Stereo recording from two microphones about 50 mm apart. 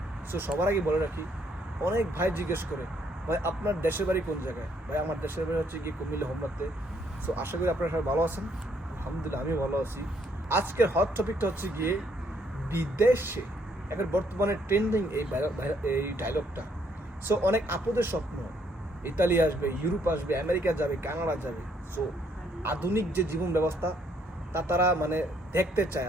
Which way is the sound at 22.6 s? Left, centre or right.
Right.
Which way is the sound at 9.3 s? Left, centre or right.
Right.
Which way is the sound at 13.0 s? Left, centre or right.
Right.